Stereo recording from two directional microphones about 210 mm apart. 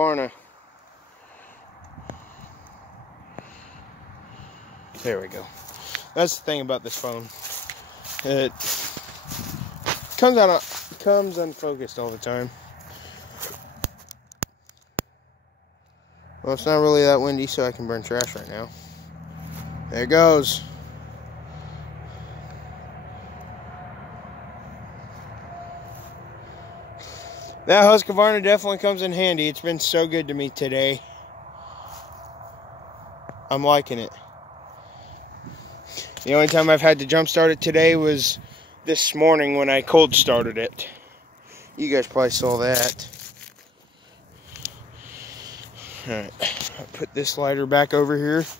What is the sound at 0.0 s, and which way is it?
Speech, 10° left (ahead or behind).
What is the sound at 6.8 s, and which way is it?
Speech, 10° left (ahead or behind).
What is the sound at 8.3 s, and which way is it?
Speech, 65° left (ahead or behind).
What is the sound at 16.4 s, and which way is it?
Speech, 15° left (ahead or behind).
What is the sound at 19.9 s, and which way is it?
Speech, 15° left (ahead or behind).